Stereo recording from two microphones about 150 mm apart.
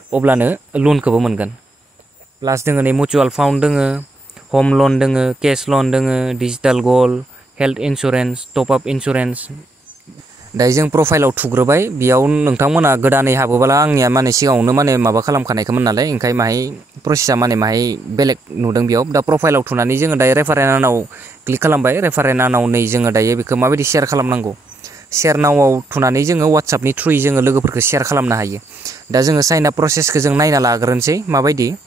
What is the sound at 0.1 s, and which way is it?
Speech, 10° right (ahead or behind).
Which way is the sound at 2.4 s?
20° right (ahead or behind).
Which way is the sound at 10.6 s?
20° right (ahead or behind).